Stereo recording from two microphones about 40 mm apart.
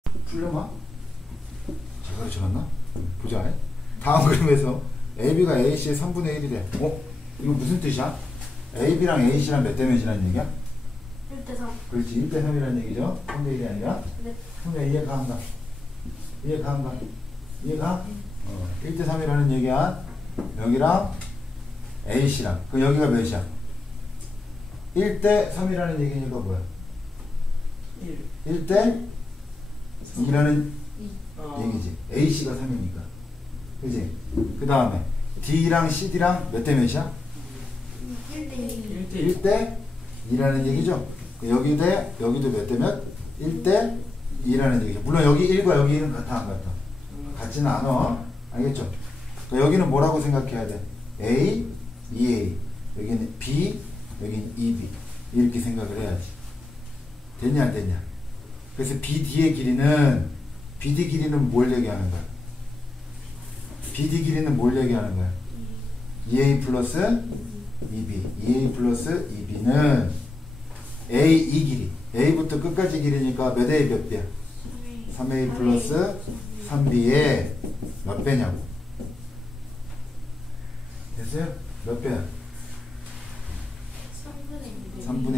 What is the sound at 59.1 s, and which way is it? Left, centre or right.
Speech, left.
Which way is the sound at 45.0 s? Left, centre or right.
Left.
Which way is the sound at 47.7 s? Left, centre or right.
Centre.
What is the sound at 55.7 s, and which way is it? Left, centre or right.
Speech, centre.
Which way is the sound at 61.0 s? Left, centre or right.
Centre.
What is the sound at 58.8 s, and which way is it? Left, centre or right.
Speech, left.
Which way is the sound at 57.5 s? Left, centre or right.
Centre.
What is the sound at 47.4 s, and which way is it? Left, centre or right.
Speech, left.